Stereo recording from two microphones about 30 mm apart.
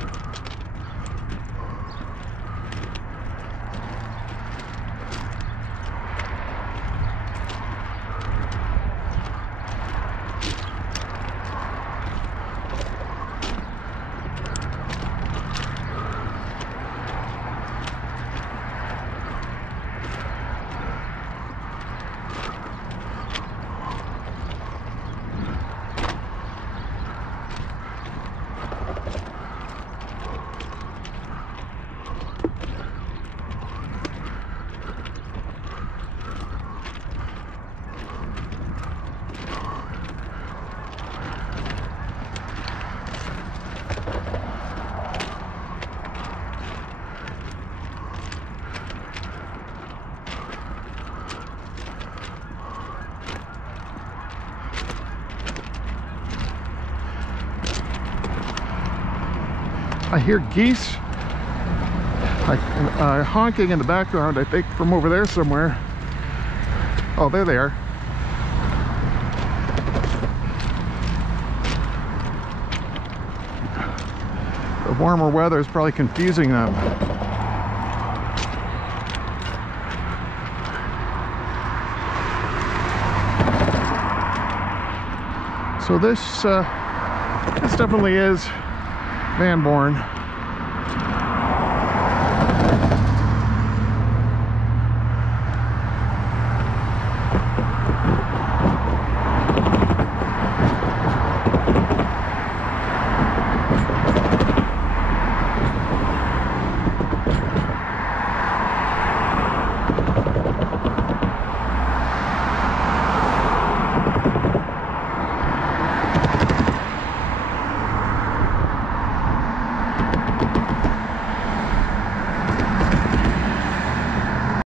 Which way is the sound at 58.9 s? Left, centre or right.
Left.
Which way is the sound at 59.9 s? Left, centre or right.
Left.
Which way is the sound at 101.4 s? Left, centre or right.
Left.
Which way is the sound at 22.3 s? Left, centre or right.
Left.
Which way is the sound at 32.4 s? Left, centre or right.
Left.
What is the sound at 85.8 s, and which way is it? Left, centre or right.
Speech, centre.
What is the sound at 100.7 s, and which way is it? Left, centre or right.
Vehicle, left.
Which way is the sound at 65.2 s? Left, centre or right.
Centre.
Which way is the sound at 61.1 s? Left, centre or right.
Left.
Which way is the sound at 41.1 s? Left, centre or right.
Left.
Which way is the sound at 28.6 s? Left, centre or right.
Left.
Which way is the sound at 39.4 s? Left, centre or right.
Left.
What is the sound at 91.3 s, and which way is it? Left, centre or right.
Vehicle, left.